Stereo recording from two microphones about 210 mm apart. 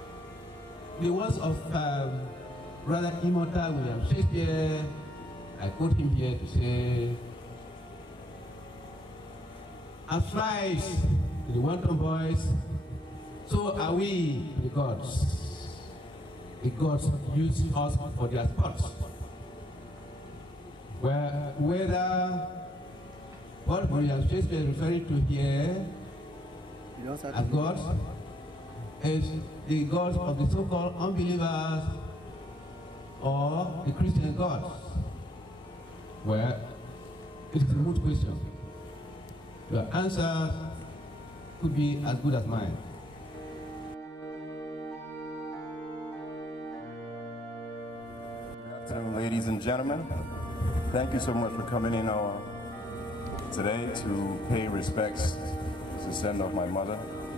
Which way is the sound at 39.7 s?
25° left (ahead or behind).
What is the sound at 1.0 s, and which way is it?
A man's voice, 25° left (ahead or behind).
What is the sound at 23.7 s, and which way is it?
A man's voice, 25° left (ahead or behind).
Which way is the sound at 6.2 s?
25° left (ahead or behind).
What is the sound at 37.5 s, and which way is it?
A man's voice, 25° left (ahead or behind).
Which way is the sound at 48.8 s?
25° left (ahead or behind).